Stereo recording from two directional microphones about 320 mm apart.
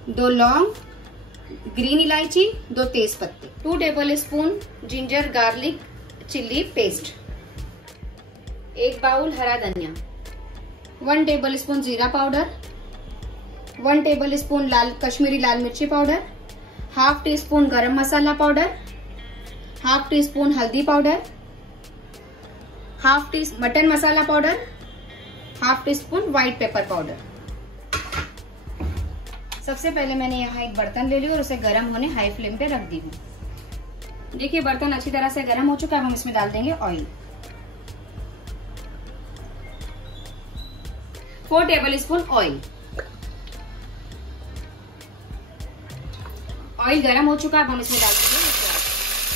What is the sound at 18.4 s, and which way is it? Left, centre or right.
Speech, centre.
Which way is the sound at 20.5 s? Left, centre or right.
Centre.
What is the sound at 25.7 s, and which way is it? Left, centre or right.
A woman's voice, centre.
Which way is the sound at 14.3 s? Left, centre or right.
Right.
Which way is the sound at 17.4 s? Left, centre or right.
Centre.